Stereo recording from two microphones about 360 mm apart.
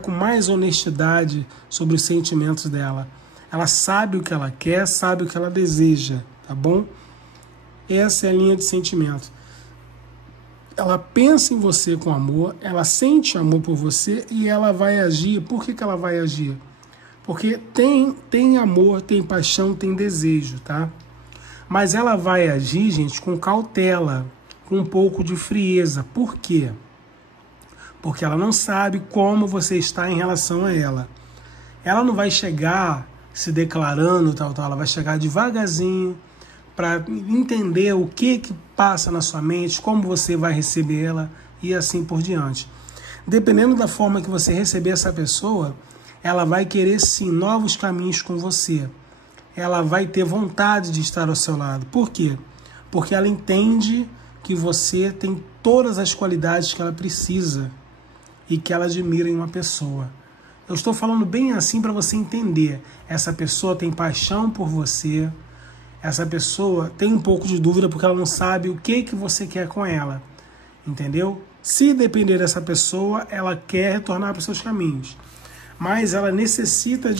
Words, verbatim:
com mais honestidade sobre os sentimentos dela. Ela sabe o que ela quer, sabe o que ela deseja, tá bom? Essa é a linha de sentimento. Ela pensa em você com amor, ela sente amor por você e ela vai agir. Por que que ela vai agir? Porque tem, tem amor, tem paixão, tem desejo, tá? Mas ela vai agir, gente, com cautela, com um pouco de frieza. Por quê? Porque ela não sabe como você está em relação a ela. Ela não vai chegar se declarando, tal, tal. Ela vai chegar devagarzinho para entender o que que passa na sua mente, como você vai receber ela e assim por diante. Dependendo da forma que você receber essa pessoa, ela vai querer sim novos caminhos com você. Ela vai ter vontade de estar ao seu lado. Por quê? Porque ela entende que você tem todas as qualidades que ela precisa e que ela admira em uma pessoa. Eu estou falando bem assim para você entender. Essa pessoa tem paixão por você. Essa pessoa tem um pouco de dúvida porque ela não sabe o que que você quer com ela. Entendeu? Se depender dessa pessoa, ela quer retornar para os seus caminhos. Mas ela necessita de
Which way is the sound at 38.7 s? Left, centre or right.
Centre.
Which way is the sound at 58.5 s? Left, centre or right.
Centre.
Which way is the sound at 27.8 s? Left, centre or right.
Centre.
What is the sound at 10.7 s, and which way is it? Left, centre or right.
Speech, centre.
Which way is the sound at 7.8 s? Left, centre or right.
Centre.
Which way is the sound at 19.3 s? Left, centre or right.
Centre.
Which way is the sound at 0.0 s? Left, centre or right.
Centre.